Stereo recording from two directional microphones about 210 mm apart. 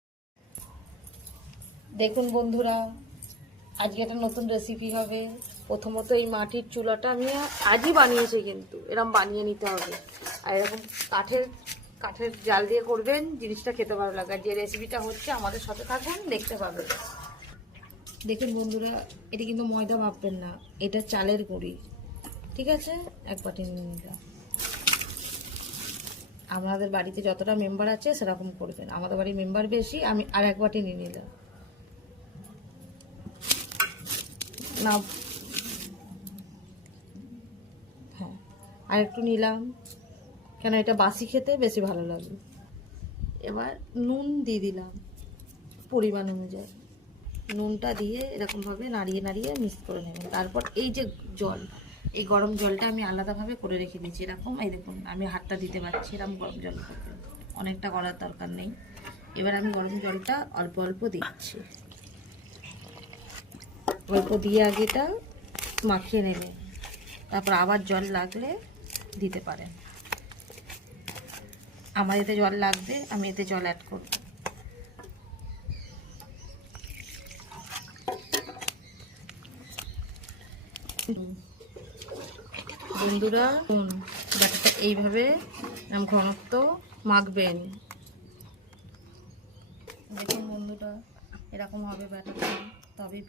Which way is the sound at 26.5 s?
50° right (ahead or behind).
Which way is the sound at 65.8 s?
55° right (ahead or behind).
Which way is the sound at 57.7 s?
55° right (ahead or behind).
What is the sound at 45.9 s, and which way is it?
A woman's voice, 90° right.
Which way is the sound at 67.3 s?
55° right (ahead or behind).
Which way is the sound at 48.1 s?
90° right.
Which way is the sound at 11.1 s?
20° right (ahead or behind).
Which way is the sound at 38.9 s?
45° right (ahead or behind).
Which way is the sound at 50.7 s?
90° right.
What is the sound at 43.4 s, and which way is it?
A woman's voice, 90° right.